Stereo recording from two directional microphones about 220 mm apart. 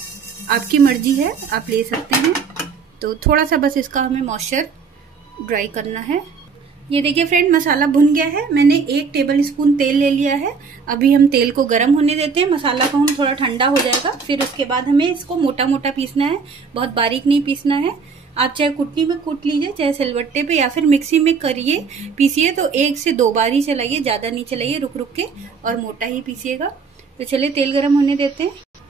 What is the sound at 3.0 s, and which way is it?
A woman's voice, 40° right (ahead or behind).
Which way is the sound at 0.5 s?
45° right (ahead or behind).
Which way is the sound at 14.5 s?
20° right (ahead or behind).